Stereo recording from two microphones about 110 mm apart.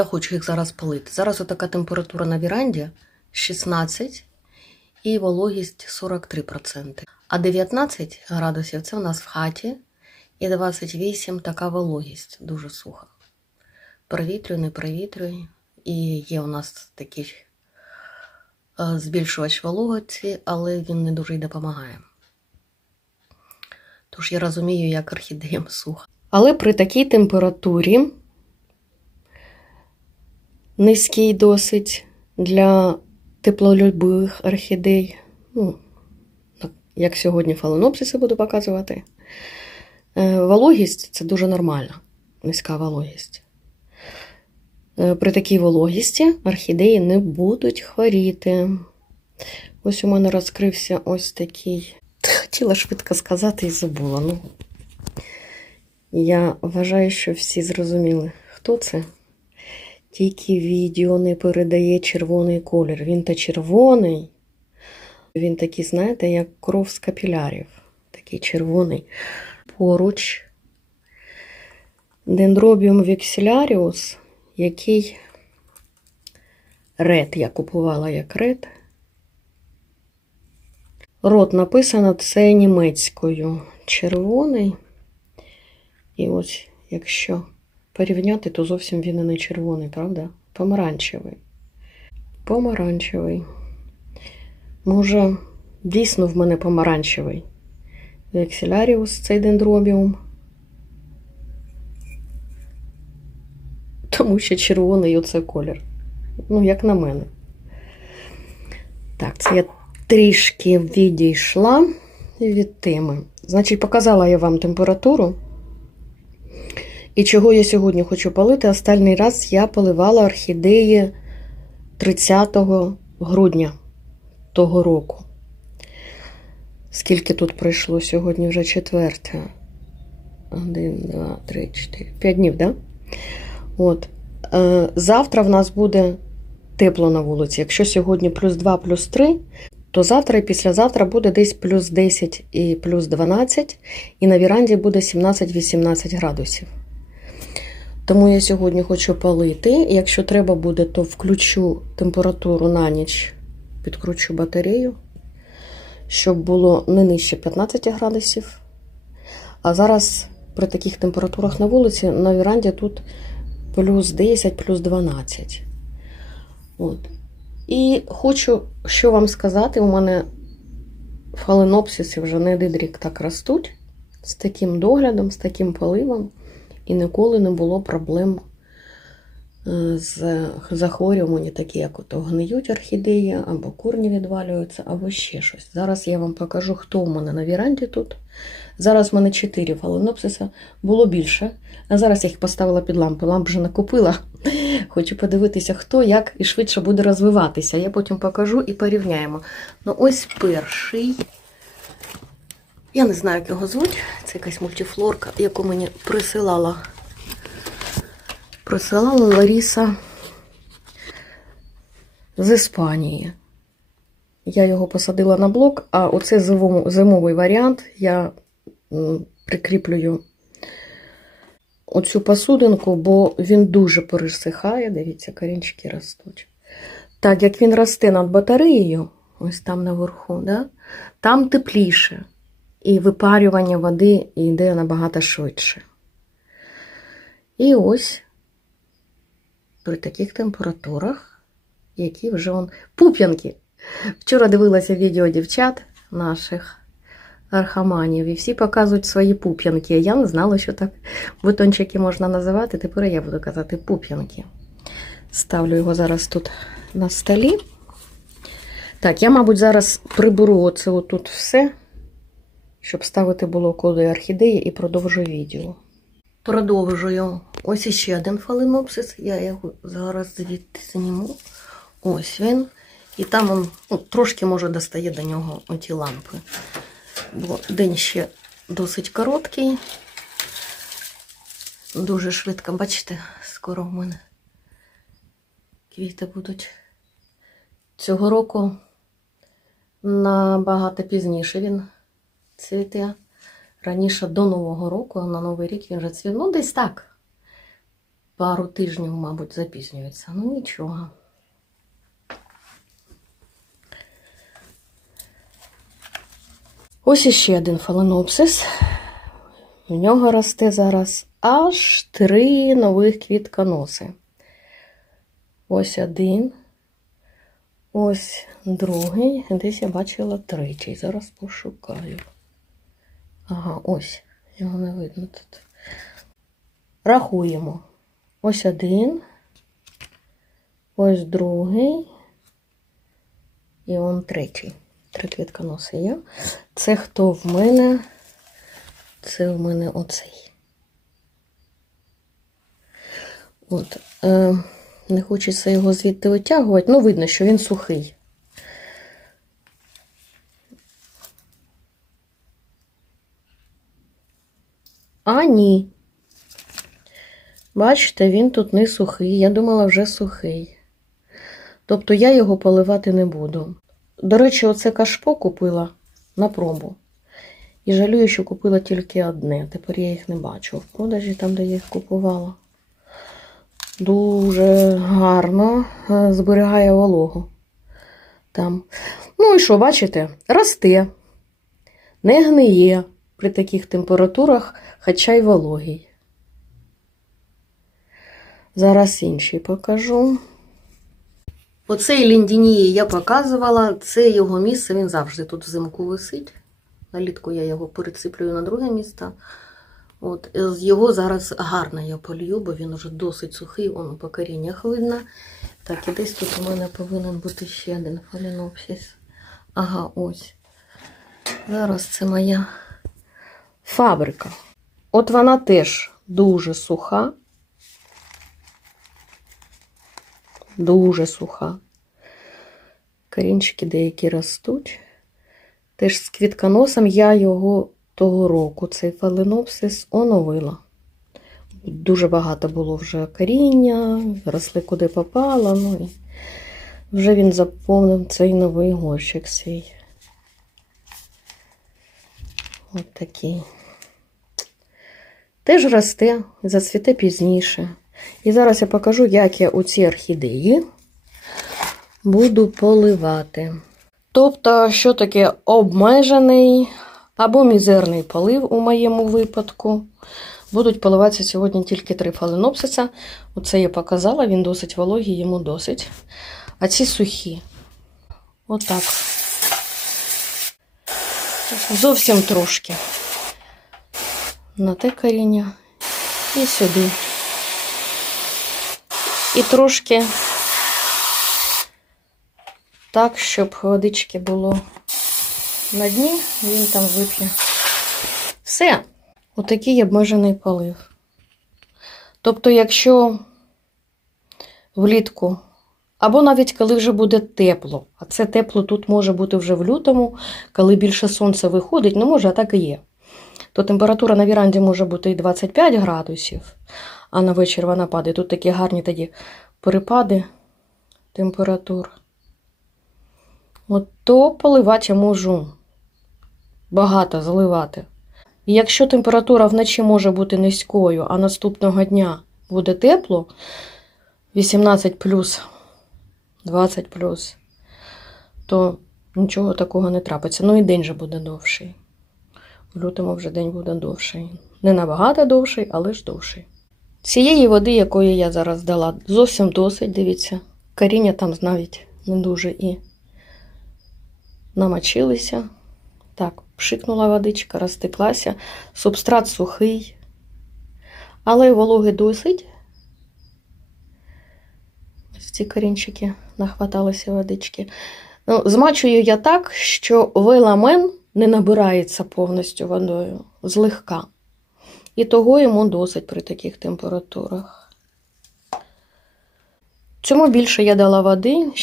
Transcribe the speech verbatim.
Я хочу їх зараз полити. Зараз отака температура на віранді шістнадцять і вологість сорок три відсотки. А дев'ятнадцять градусів це у нас в хаті і двадцять вісім така вологість, дуже суха. Провітрюй, не провітрюй. І є у нас такий збільшувач вологості, але він не дуже й допомагає. Тож я розумію, як орхідеям сухо. Але при такій температурі, низькій досить для теплолюбивих орхідей, ну, як сьогодні фаленопсиси буду показувати, вологість – це дуже нормально, низька вологість. При такій вологісті орхідеї не будуть хворіти. Ось у мене розкрився ось такий... Хотіла швидко сказати і забула. Ну, я вважаю, що всі зрозуміли, хто це. Тільки відео не передає червоний колір. Він та червоний. Він такий, знаєте, як кров з капілярів. Такий червоний. Поруч Dendrobium vexillarius, який ред, я купувала як ред. Рот написано це німецькою. Червоний. І ось, якщо порівняти, то зовсім він і не червоний, правда? Помаранчевий. Помаранчевий. Може, дійсно в мене помаранчевий. Вексиляріус, цей дендробіум. Тому що червоний оце колір. Ну, як на мене. Так, це я трішки відійшла від теми. Значить, показала я вам температуру. І чого я сьогодні хочу полити. Останній раз я поливала орхідеї тридцятого грудня того року. Скільки тут пройшло? Сьогодні вже четверте. Один, два, три, чотири. П'ять днів, так? Да? От. Завтра в нас буде тепло на вулиці. Якщо сьогодні плюс два, плюс три, то завтра і післязавтра буде десь плюс десять і плюс дванадцять. І на віранді буде сімнадцять-вісімнадцять градусів. Тому я сьогодні хочу полити. Якщо треба буде, то включу температуру на ніч, підкручу батарею, щоб було не нижче п'ятнадцять градусів. А зараз при таких температурах на вулиці, на віранді тут плюс десять, плюс дванадцять. От. І хочу, що вам сказати, у мене фаленопсиси вже не один рік так ростуть, з таким доглядом, з таким поливом. І ніколи не було проблем з захворюваннями, такі як ото гниють орхідеї, або корні відвалюються, або ще щось. Зараз я вам покажу, хто у мене на віранді тут. Зараз в мене чотири фаленопсиса, було більше. А зараз я їх поставила під лампи. Ламп вже накупила. Хочу подивитися, хто, як і швидше буде розвиватися. Я потім покажу і порівняємо. Ну ось перший. Я не знаю, як його звуть. Це якась мультифлорка, яку мені присилала. Присилала Ларіса з Іспанії. Я його посадила на блок, а оце зимовий варіант. Я прикріплюю оцю посудинку, бо він дуже пересихає. Дивіться, корінчики ростуть. Так, як він росте над батареєю, ось там наверху, да? Там тепліше. І випарювання води йде набагато швидше. І ось при таких температурах, які вже он... Пуп'янки! Вчора дивилася відео дівчат наших архаманів, і всі показують свої пуп'янки. Я не знала, що так бутончики можна називати, тепер я буду казати пуп'янки. Ставлю його зараз тут на столі. Так, я, мабуть, зараз приберу оце отут все, щоб ставити було коли орхідеї, і продовжу відео. Продовжую. Ось іще один фаленопсис. Я його зараз звідти зніму. Ось він. І там він, ну, трошки, може, достає до нього оті лампи. Бо день ще досить короткий. Дуже швидко, бачите, скоро в мене квіти будуть. Цього року Набагато пізніше він цвіте. Раніше до Нового року, а на Новий рік він вже цвіт. Ну, десь так. Пару тижнів, мабуть, запізнюється. Ну, нічого. Ось іще один фаленопсис. В нього росте зараз аж три нових квітконоси. Ось один. Ось другий. Десь я бачила третій. Зараз пошукаю. Ага, ось. Його не видно тут. Рахуємо. Ось один. Ось другий. І он третій. Три квітконоси є. Це хто в мене? Це в мене оцей. От. Е, не хочеться його звідти витягувати. Ну, видно, що він сухий. А, ні. Бачите, він тут не сухий. Я думала, вже сухий. Тобто я його поливати не буду. До речі, оце кашпо купила на пробу. І жалюю, що купила тільки одне. Тепер я їх не бачу в продажі, там, де я їх купувала. Дуже гарно зберігає вологу. Там. Ну і що, бачите? Росте. Не гниє при таких температурах, хоча й вологий. Зараз інший покажу. Оцей ліндінії я показувала. Це його місце, він завжди тут взимку висить. Налітку я його перециплюю на друге місце. От, його зараз гарно я полью, бо він вже досить сухий, воно по коріннях видно. Так, і десь тут у мене повинен бути ще один фаленопсис. Ага, ось. Зараз це моя фабрика. От вона теж дуже суха. Дуже суха. Корінчики деякі ростуть. Теж з квітконосом я його того року, цей фаленопсис, оновила. Дуже багато було вже коріння, росли куди попало, ну і вже він заповнив цей новий горщик свій. Ось такий. Теж росте, зацвіте пізніше. І зараз я покажу, як я оці орхідеї буду поливати. Тобто, що таке обмежений або мізерний полив у моєму випадку. Будуть поливатися сьогодні тільки три фаленопсиса. Оце я показала, він досить вологий, йому досить. А ці сухі. Отак. Зовсім трошки. На те коріння і сюди. І трошки так, щоб водички було на дні, він там вип'є. Все. Отакий обмежений полив. Тобто, якщо влітку, або навіть коли вже буде тепло, а це тепло тут може бути вже в лютому, коли більше сонця виходить, ну може, а так і є, то температура на віранді може бути і двадцять п'ять градусів, а на вечір вона падає. Тут такі гарні тоді перепади температур. От то поливати я можу багато заливати. І якщо температура вночі може бути низькою, а наступного дня буде тепло, вісімнадцять плюс, двадцять плюс, то нічого такого не трапиться. Ну і день же буде довший. В лютому вже день буде довший. Не набагато довший, але ж довший. Цієї води, якої я зараз дала, зовсім досить, дивіться. Коріння там навіть не дуже і намочилися. Так, пшикнула водичка, розтеклася. Субстрат сухий. Але вологи досить. Ось ці корінчики нахваталися водички. Ну, змачую я так, що веламен не набирається повністю водою. Злегка. І того йому досить при таких температурах. Цьому більше я дала води,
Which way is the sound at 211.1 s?
25° left (ahead or behind).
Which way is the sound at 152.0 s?
50° left (ahead or behind).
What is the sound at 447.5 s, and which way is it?
Speech, 30° left (ahead or behind).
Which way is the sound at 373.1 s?
20° left (ahead or behind).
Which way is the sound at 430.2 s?
15° left (ahead or behind).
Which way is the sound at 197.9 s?
35° left (ahead or behind).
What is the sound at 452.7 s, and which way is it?
Speech, 30° left (ahead or behind).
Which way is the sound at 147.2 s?
30° left (ahead or behind).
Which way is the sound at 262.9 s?
30° left (ahead or behind).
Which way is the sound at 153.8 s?
35° left (ahead or behind).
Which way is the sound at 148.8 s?
45° left (ahead or behind).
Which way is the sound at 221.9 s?
40° left (ahead or behind).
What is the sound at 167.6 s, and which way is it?
Speech, 90° left.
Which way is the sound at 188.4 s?
65° left (ahead or behind).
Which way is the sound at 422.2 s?
25° left (ahead or behind).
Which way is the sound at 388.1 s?
20° left (ahead or behind).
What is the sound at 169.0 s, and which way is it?
Speech, 40° left (ahead or behind).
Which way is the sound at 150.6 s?
60° left (ahead or behind).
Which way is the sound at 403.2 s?
5° left (ahead or behind).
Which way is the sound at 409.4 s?
25° left (ahead or behind).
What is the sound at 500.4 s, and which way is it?
Speech, 10° left (ahead or behind).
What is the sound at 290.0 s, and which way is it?
Speech, 30° left (ahead or behind).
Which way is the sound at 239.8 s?
35° left (ahead or behind).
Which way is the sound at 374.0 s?
25° left (ahead or behind).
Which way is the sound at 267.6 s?
25° left (ahead or behind).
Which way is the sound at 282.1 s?
25° left (ahead or behind).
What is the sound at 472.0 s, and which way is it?
Speech, centre (ahead or behind).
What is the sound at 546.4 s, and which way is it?
A woman's voice, 5° right (ahead or behind).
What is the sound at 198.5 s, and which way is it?
Speech, 15° left (ahead or behind).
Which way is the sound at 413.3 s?
20° left (ahead or behind).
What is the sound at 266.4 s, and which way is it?
Speech, 5° right (ahead or behind).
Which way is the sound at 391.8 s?
15° left (ahead or behind).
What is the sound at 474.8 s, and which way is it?
Static, centre (ahead or behind).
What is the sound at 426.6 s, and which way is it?
Speech, 25° left (ahead or behind).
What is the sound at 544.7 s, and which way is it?
Speech, centre (ahead or behind).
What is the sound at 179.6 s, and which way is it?
Speech, 55° left (ahead or behind).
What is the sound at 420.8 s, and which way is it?
Speech, 30° left (ahead or behind).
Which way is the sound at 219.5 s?
30° left (ahead or behind).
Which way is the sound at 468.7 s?
Centre (ahead or behind).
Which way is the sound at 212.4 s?
35° left (ahead or behind).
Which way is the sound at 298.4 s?
40° left (ahead or behind).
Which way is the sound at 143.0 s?
15° left (ahead or behind).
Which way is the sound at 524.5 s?
5° right (ahead or behind).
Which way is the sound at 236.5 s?
40° left (ahead or behind).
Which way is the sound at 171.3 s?
45° left (ahead or behind).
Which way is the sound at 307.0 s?
45° left (ahead or behind).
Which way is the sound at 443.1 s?
25° left (ahead or behind).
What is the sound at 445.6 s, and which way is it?
A woman's voice, 25° left (ahead or behind).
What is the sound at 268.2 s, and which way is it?
Speech, centre (ahead or behind).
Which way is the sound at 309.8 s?
40° left (ahead or behind).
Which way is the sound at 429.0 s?
25° left (ahead or behind).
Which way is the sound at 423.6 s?
30° left (ahead or behind).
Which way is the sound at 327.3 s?
40° left (ahead or behind).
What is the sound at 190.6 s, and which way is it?
Speech, 75° left (ahead or behind).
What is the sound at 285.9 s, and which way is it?
Speech, 35° left (ahead or behind).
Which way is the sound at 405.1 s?
15° left (ahead or behind).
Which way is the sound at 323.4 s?
25° left (ahead or behind).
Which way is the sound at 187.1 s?
40° left (ahead or behind).